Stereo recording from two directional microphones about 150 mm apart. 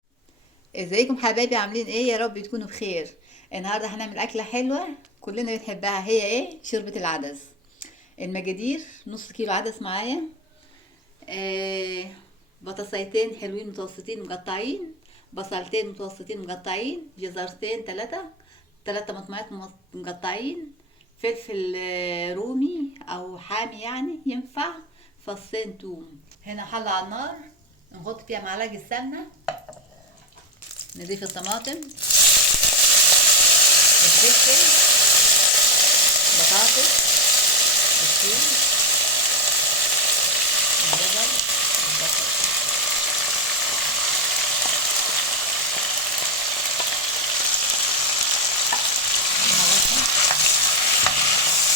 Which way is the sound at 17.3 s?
40° left (ahead or behind).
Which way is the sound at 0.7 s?
45° left (ahead or behind).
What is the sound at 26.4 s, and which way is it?
Speech, 60° right (ahead or behind).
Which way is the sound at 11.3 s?
30° left (ahead or behind).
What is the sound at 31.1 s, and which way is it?
Speech, 35° left (ahead or behind).